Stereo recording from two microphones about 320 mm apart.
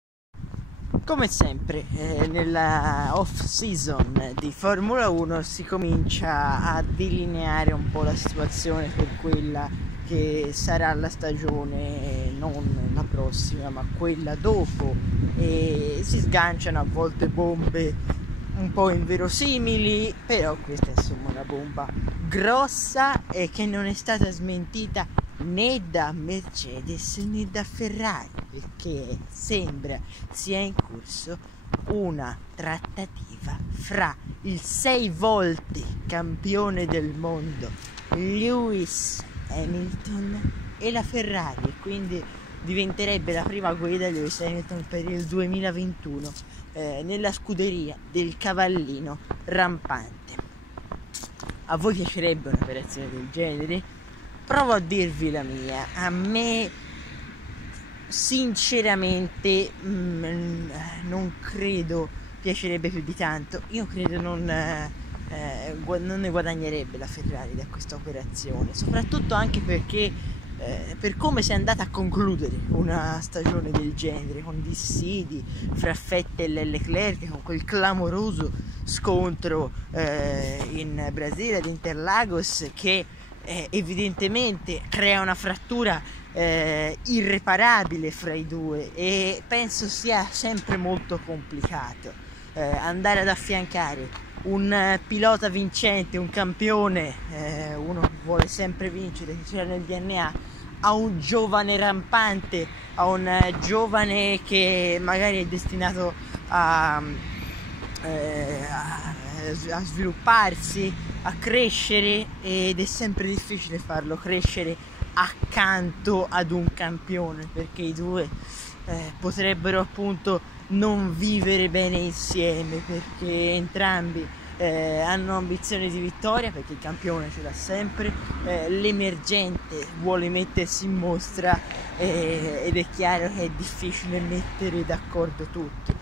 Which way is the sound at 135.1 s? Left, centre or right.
Centre.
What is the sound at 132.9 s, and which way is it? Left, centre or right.
Speech, centre.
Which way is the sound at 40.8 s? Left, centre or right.
Centre.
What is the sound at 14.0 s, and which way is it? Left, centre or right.
Speech, centre.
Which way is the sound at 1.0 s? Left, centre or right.
Centre.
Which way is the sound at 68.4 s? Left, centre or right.
Centre.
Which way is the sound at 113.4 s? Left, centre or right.
Centre.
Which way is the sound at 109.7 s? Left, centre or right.
Centre.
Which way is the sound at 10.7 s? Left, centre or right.
Centre.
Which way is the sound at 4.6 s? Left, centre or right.
Centre.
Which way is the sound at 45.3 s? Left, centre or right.
Centre.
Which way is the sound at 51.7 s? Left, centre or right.
Centre.